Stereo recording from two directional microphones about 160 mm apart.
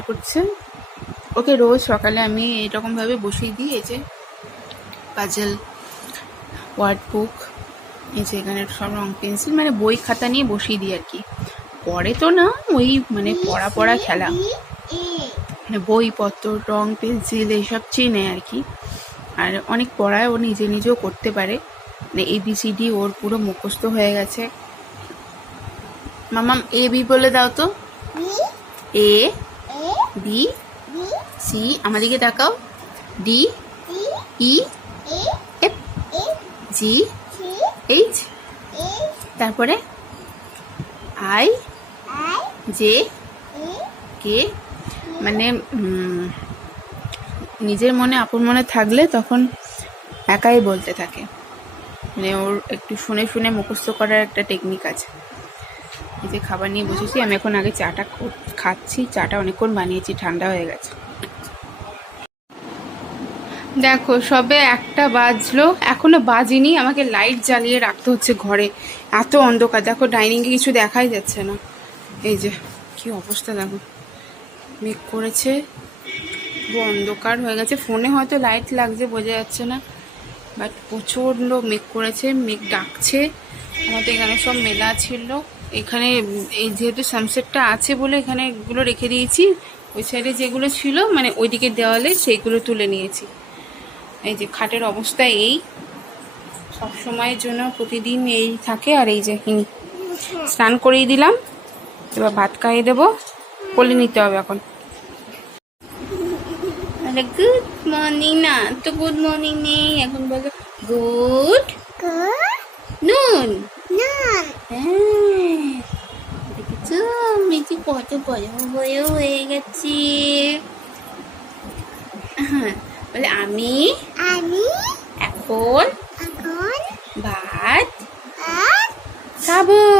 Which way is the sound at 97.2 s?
Centre (ahead or behind).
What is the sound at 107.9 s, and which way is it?
A woman's voice, centre (ahead or behind).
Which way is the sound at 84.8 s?
5° right (ahead or behind).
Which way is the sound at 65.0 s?
5° right (ahead or behind).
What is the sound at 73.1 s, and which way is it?
A woman's voice, 5° right (ahead or behind).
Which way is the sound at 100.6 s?
5° right (ahead or behind).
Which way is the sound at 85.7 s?
5° left (ahead or behind).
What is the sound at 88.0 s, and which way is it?
A woman's voice, 15° right (ahead or behind).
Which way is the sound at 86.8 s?
Centre (ahead or behind).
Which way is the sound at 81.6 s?
5° left (ahead or behind).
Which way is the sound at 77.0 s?
Centre (ahead or behind).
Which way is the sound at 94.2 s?
Centre (ahead or behind).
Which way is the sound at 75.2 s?
Centre (ahead or behind).